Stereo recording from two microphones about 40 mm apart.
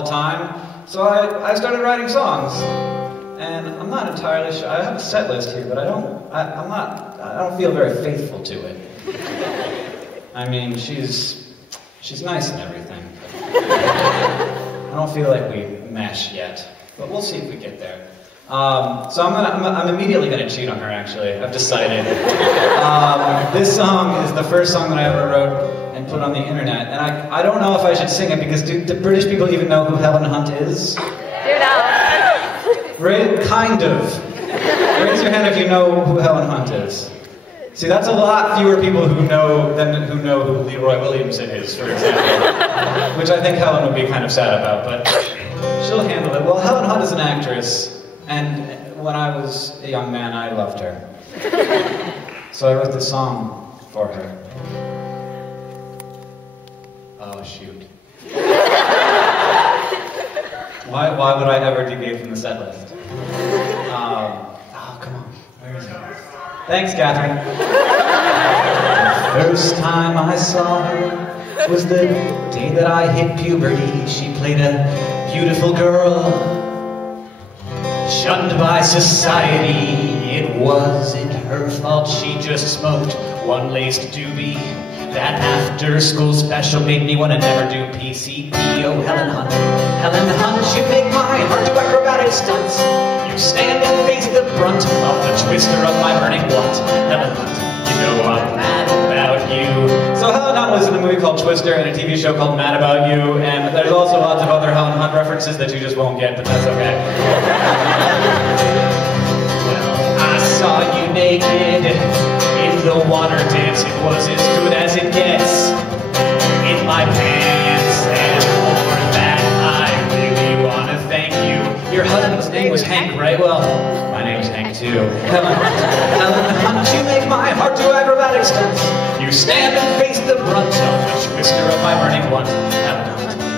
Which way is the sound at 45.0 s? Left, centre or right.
Right.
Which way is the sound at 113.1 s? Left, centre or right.
Right.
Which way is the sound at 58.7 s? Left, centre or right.
Right.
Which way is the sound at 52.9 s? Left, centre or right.
Right.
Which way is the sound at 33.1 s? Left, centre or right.
Centre.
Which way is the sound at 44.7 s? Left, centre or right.
Centre.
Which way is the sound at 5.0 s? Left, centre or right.
Right.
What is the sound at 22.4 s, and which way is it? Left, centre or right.
Chatter, right.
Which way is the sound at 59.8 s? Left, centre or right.
Right.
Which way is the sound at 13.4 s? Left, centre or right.
Right.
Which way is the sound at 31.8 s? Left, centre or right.
Right.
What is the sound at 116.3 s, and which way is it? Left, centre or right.
Music, right.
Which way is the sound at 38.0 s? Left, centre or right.
Right.